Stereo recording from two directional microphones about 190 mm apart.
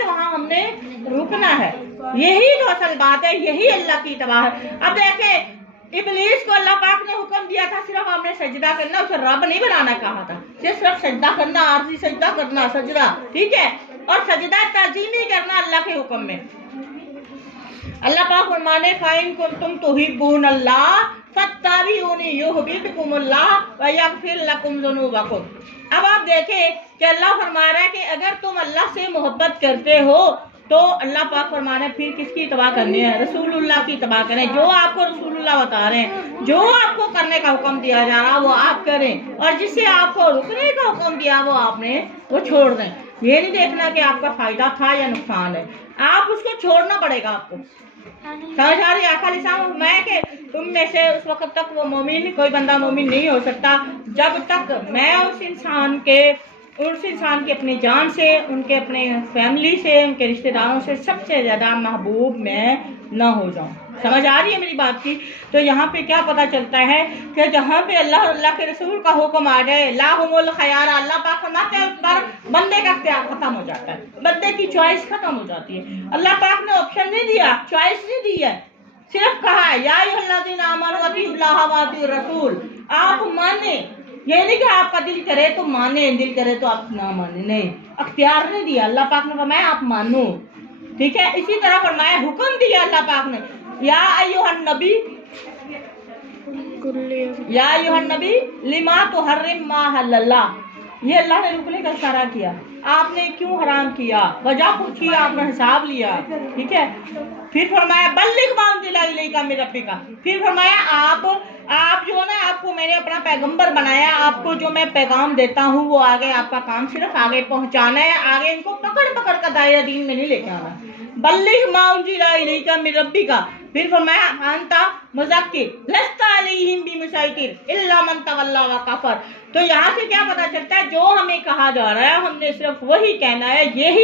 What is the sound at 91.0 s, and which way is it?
A woman's voice, 55° left (ahead or behind).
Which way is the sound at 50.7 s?
50° left (ahead or behind).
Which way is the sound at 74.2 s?
55° left (ahead or behind).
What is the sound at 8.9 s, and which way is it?
A woman's voice, 55° left (ahead or behind).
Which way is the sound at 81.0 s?
55° left (ahead or behind).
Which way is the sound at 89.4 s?
50° left (ahead or behind).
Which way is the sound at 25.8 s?
50° left (ahead or behind).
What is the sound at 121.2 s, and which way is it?
A woman's voice, 55° left (ahead or behind).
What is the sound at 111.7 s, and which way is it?
A woman's voice, 50° left (ahead or behind).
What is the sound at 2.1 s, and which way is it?
A woman's voice, 50° left (ahead or behind).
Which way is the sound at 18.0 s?
40° left (ahead or behind).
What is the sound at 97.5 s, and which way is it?
A woman's voice, 50° left (ahead or behind).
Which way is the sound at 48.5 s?
50° left (ahead or behind).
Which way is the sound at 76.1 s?
50° left (ahead or behind).